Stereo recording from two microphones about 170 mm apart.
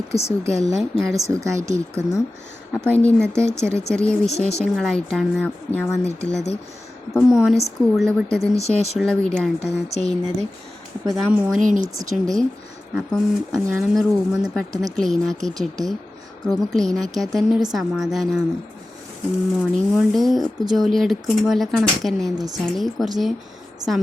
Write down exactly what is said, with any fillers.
എനിക്ക് സുഖമല്ലേ? ഞാൻ സുഖമായിട്ടിരിക്കുന്നു. അപ്പോൾ എൻ്റെ ഇന്നത്തെ ചെറിയ ചെറിയ വിശേഷങ്ങളായിട്ടാണ് ഞാൻ വന്നിട്ടുള്ളത്. അപ്പോൾ മോനെ സ്കൂളിൽ വിട്ടതിന് ശേഷമുള്ള വീഡിയോ ആണ് കേട്ടോ ഞാൻ ചെയ്യുന്നത്. അപ്പോൾ ഇതാ മോനെ എണീച്ചിട്ടുണ്ട്. അപ്പം ഞാനൊന്ന് റൂമൊന്ന് പെട്ടെന്ന് ക്ലീൻ ആക്കിയിട്ടിട്ട്, റൂം ക്ലീൻ ആക്കിയാൽ തന്നെ ഒരു സമാധാനമാണ്. മോർണിംഗ് കൊണ്ട് ജോലി എടുക്കുമ്പോൾ കണക്ക് തന്നെ. എന്താ വെച്ചാൽ കുറച്ച് സമയം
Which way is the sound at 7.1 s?
Centre (ahead or behind).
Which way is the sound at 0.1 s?
35° left (ahead or behind).